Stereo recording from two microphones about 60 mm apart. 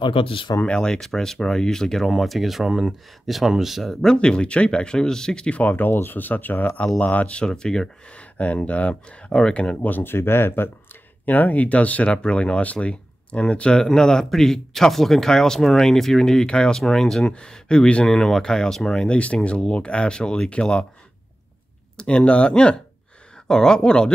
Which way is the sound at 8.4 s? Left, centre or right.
Left.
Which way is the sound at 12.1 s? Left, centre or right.
Centre.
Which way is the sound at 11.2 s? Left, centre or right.
Left.